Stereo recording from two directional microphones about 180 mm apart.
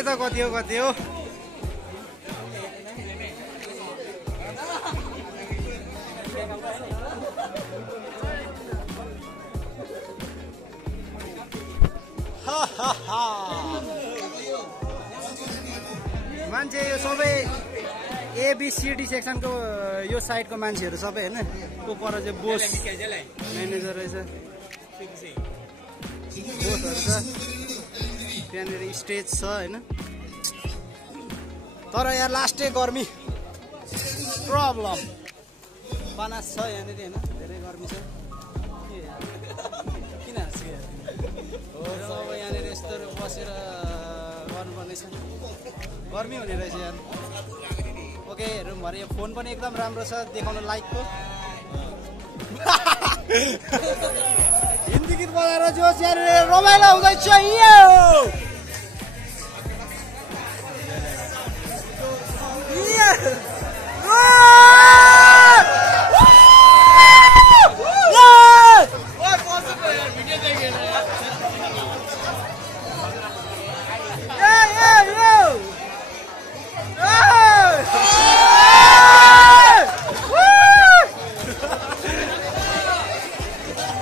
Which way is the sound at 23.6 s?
10° right (ahead or behind).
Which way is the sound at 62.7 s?
10° right (ahead or behind).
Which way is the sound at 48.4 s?
Centre (ahead or behind).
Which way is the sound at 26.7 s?
Centre (ahead or behind).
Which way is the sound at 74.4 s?
5° right (ahead or behind).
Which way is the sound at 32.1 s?
10° left (ahead or behind).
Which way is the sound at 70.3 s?
35° right (ahead or behind).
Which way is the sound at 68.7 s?
20° right (ahead or behind).